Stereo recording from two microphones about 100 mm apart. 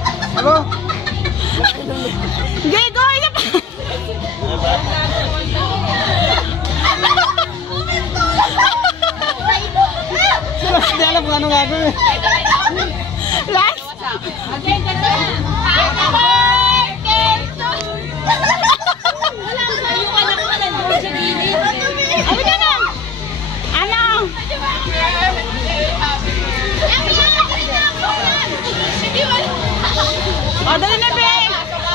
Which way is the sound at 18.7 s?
55° left (ahead or behind).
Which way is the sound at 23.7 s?
25° left (ahead or behind).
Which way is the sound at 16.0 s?
10° right (ahead or behind).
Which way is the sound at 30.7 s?
20° left (ahead or behind).